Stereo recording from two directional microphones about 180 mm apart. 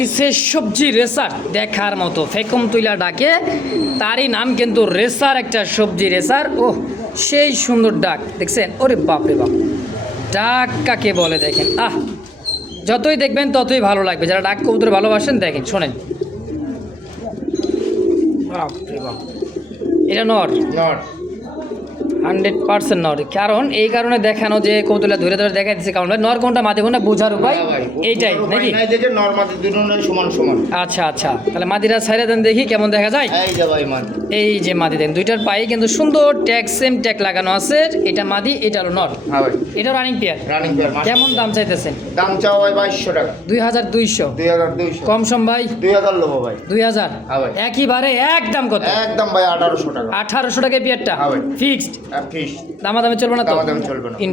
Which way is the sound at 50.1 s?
15° left (ahead or behind).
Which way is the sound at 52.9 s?
10° left (ahead or behind).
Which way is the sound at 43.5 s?
15° left (ahead or behind).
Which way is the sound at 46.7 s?
15° left (ahead or behind).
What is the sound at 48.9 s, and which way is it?
A man's voice, 20° right (ahead or behind).